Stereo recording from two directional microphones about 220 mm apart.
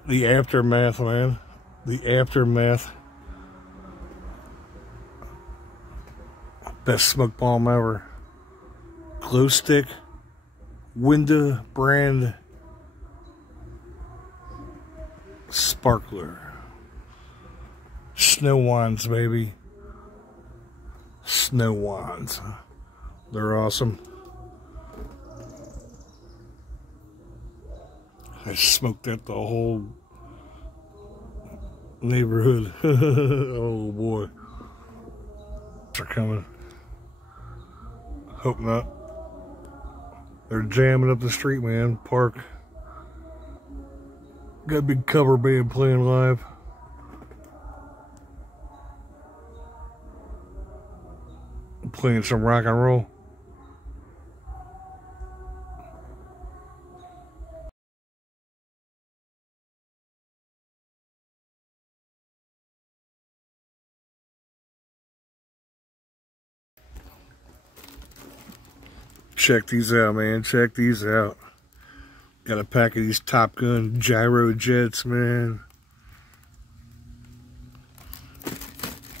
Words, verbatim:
The aftermath, man. The aftermath. Best smoke bomb ever. Glow stick. Winda brand sparkler. Snow wands, baby. Snow wands. They're awesome. I smoked at the whole neighborhood. Oh boy. They're coming. Hope not. They're jamming up the street, man. Park. Got a big cover band playing live. Playing some rock and roll. Check these out, man. Check these out. Got a pack of these Top Gun gyro jets, man.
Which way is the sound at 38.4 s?
5° right (ahead or behind).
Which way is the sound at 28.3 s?
30° left (ahead or behind).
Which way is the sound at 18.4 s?
35° left (ahead or behind).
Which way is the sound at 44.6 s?
15° right (ahead or behind).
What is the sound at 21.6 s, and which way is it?
A man's voice, 20° left (ahead or behind).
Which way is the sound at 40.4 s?
10° right (ahead or behind).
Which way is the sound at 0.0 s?
30° left (ahead or behind).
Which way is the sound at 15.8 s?
20° left (ahead or behind).